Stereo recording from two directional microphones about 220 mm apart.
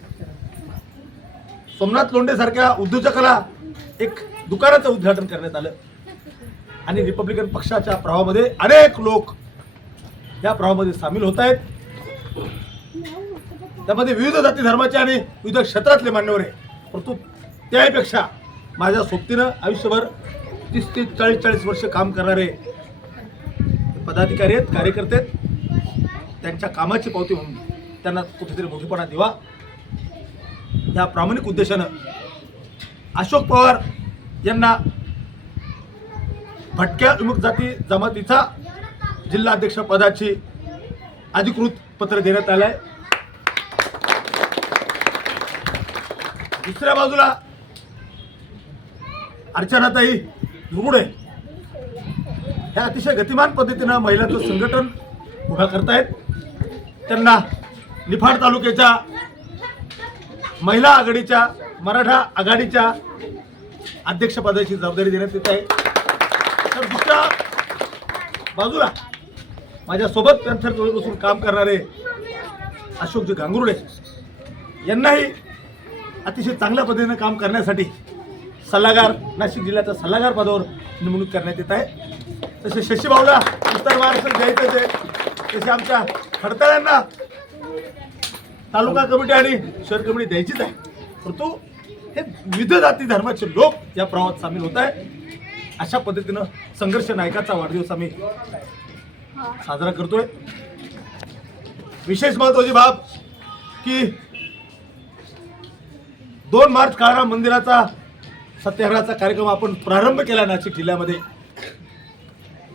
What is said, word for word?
सोमनाथ लोंढे सारख्या उद्योजकाला एक दुकानाचं उद्घाटन करण्यात आलं आणि रिपब्लिकन पक्षाच्या प्रवाहामध्ये अनेक लोक या प्रवाहामध्ये सामील होत आहेत. त्यामध्ये विविध जाती धर्माचे आणि विविध क्षेत्रातले मान्यवर आहे. परंतु त्यापेक्षा माझ्या सोबतीनं आयुष्यभर तीस ते चाळीस चाळीस वर्ष काम करणारे पदाधिकारी आहेत, कार्यकर्ते आहेत. त्यांच्या कामाची पावती म्हणून त्यांना कुठेतरी मोठेपणा द्यावा या प्रामाणिक उद्देशानं अशोक पवार यांना भटक्या विमुक्त जाती जमातीचा जिल्हाध्यक्ष पदाची अधिकृत पत्र देण्यात आलं आहे. दुसऱ्या बाजूला अर्चनाताई धुरगुडे ह्या अतिशय गतिमान पद्धतीनं महिलांचं संघटन उभा करतायत. त्यांना निफाड तालुक्याच्या महिला आघाडीच्या मराठा आघाडीच्या अध्यक्षपदाची जबाबदारी देण्यात येत आहे. तर दुसऱ्या बाजूला माझ्यासोबत पॅन्थर बसून काम करणारे अशोकजी गांगुर्डे यांनाही अतिशय चांगल्या पद्धतीने काम करण्यासाठी सल्लागार नाशिक जिल्ह्याच्या सल्लागार पदावर नेमणूक करण्यात येत आहे. तसे शशीभाऊला उत्तर महाराष्ट्रात द्यायचं आहे, तसे आमच्या खडताळ्यांना तालुका कमिटी आणि शहर कमिटी द्यायचीच आहे. परंतु हे विविध जाती धर्माचे लोक या प्रवाहात सामील होत आहे. अशा पद्धतीनं संघर्ष नायकाचा वाढदिवस आम्ही साजरा करतोय. विशेष महत्त्वाची बाब की दोन मार्च काळाराम मंदिराचा सत्याग्रहाचा कार्यक्रम आपण प्रारंभ केला नाशिक जिल्ह्यामध्ये.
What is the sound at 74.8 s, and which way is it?
A man's voice, 5° right (ahead or behind).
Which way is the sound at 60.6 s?
5° right (ahead or behind).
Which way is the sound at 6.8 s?
Centre (ahead or behind).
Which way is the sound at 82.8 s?
5° right (ahead or behind).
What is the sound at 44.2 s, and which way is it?
Clapping, 55° right (ahead or behind).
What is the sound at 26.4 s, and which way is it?
A man's voice, centre (ahead or behind).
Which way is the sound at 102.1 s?
Centre (ahead or behind).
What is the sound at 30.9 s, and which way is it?
A man's voice, centre (ahead or behind).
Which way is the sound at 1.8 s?
5° right (ahead or behind).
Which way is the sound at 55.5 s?
5° right (ahead or behind).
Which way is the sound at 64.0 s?
5° right (ahead or behind).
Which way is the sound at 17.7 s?
Centre (ahead or behind).